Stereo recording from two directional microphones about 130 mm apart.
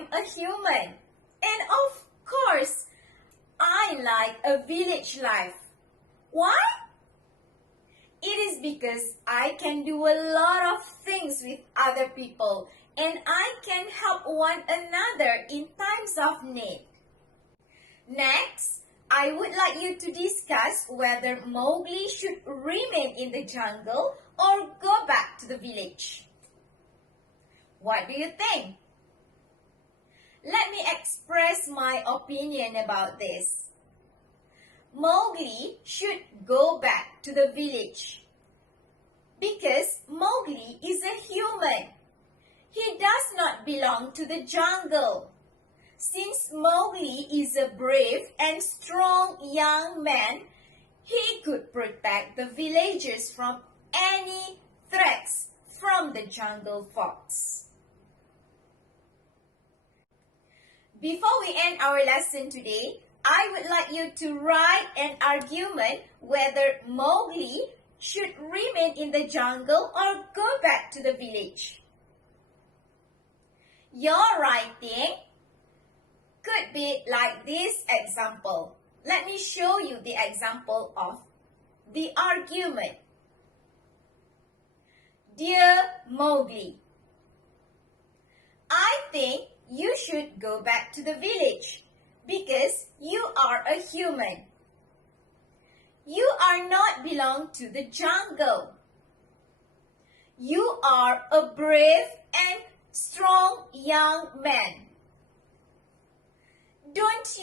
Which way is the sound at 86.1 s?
15° right (ahead or behind).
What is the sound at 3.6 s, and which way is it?
A woman's voice, 15° right (ahead or behind).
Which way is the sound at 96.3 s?
20° right (ahead or behind).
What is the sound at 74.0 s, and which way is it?
A woman's voice, 20° right (ahead or behind).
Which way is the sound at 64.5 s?
15° right (ahead or behind).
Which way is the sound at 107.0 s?
20° right (ahead or behind).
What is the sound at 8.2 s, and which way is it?
A woman's voice, 20° right (ahead or behind).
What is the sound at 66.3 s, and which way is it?
A woman's voice, 15° right (ahead or behind).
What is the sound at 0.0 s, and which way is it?
A woman's voice, 20° right (ahead or behind).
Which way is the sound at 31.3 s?
20° right (ahead or behind).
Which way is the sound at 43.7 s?
20° right (ahead or behind).